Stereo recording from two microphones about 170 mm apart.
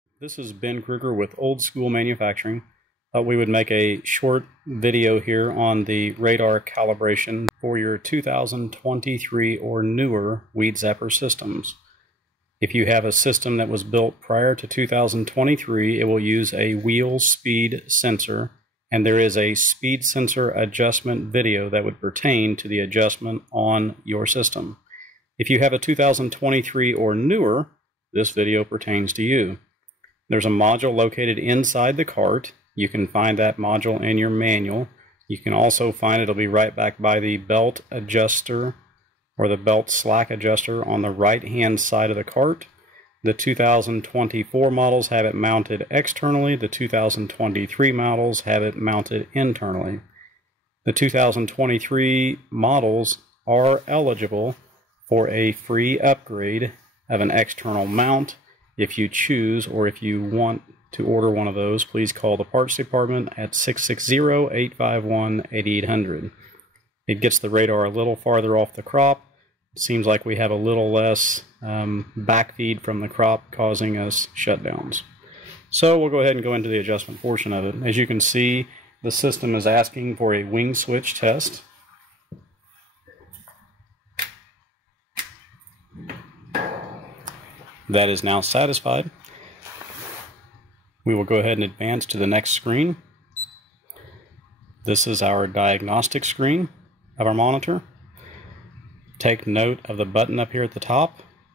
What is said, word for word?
This is Ben Kruger with Old School Manufacturing. Uh, we would make a short video here on the radar calibration for your two thousand twenty-three or newer Weed Zapper systems. If you have a system that was built prior to two thousand twenty-three, it will use a wheel speed sensor, and there is a speed sensor adjustment video that would pertain to the adjustment on your system. If you have a two thousand twenty-three or newer, this video pertains to you. There's a module located inside the cart. You can find that module in your manual. You can also find it, it'll be right back by the belt adjuster or the belt slack adjuster on the right hand side of the cart. The two thousand twenty-four models have it mounted externally. The two thousand twenty-three models have it mounted internally. The two thousand twenty-three models are eligible for a free upgrade of an external mount. If you choose, or if you want to order one of those, please call the parts department at six six zero, eight five one, eight eight zero zero. It gets the radar a little farther off the crop. It seems like we have a little less um, backfeed from the crop, causing us shutdowns. So we'll go ahead and go into the adjustment portion of it. As you can see, the system is asking for a wing switch test. That is now satisfied. We will go ahead and advance to the next screen. This is our diagnostic screen of our monitor. Take note of the button up here at the top.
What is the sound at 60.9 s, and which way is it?
Speech, 50° right (ahead or behind).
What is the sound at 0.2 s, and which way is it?
Speech, 50° right (ahead or behind).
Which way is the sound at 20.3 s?
50° right (ahead or behind).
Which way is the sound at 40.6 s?
45° right (ahead or behind).